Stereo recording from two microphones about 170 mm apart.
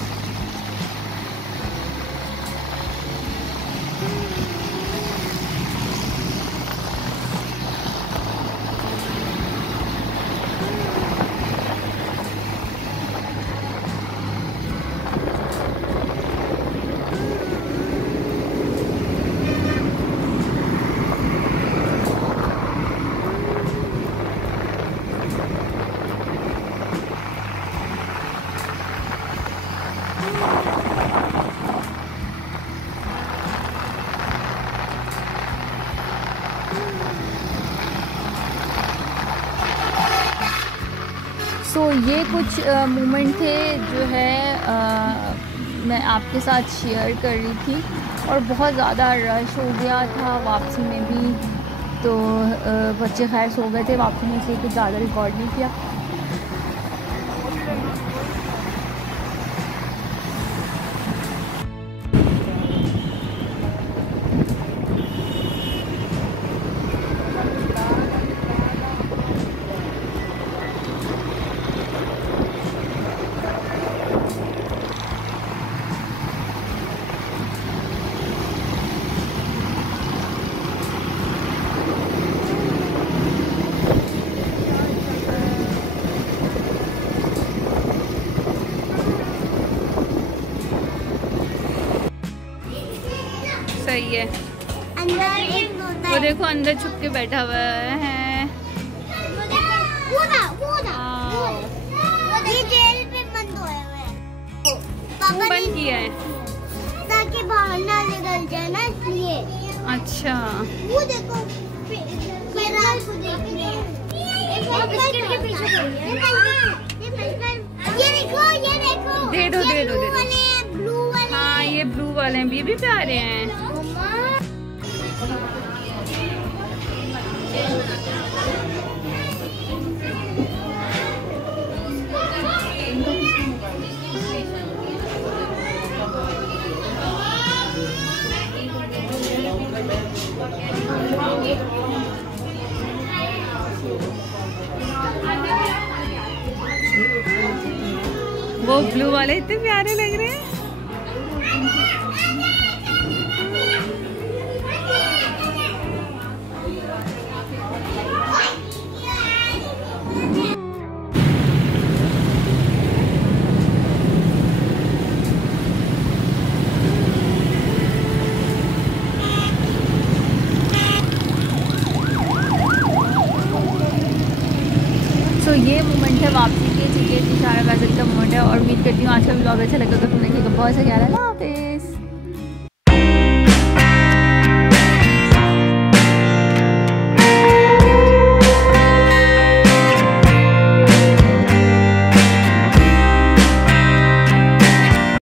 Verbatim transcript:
सो so, ये कुछ moment थे जो है आ, मैं आपके साथ शेयर कर रही थी। और बहुत ज़्यादा रश हो गया था वापसी में भी, तो आ, बच्चे खैर सो गए थे वापसी में, से कुछ ज़्यादा रिकॉर्ड नहीं किया। सही है। अंदर एक वो देखो अंदर छुप के बैठा हुआ है। वो ना, वो ना, ये जेल में बंद हुए हैं। पापा बंद किया है ताकि बाहर ना निकल जाए ना, इसलिए। अच्छा वो देखो फिलहाल को देख रहे हैं। बिस्किट के पीछे ये देखो, ये देखो, दे दो दे दो दे दो। ब्लू वाले, हाँ ये ब्लू वाले हैं, ये भी प्यारे हैं। वो ब्लू वाले इतने प्यारे लग रहे हैं। तो ये मोमेंट है वापसी के, ठीक है, इशारा गाजल का मोमेंट है। और उम्मीद करती हूँ आज का व्लॉग अच्छा लगा, तो तुमने बहुत सा ख्याल है।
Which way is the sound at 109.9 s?
Centre (ahead or behind).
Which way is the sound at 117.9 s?
20° left (ahead or behind).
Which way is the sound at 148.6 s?
10° left (ahead or behind).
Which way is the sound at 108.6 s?
5° left (ahead or behind).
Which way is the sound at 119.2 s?
5° left (ahead or behind).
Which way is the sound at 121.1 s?
15° left (ahead or behind).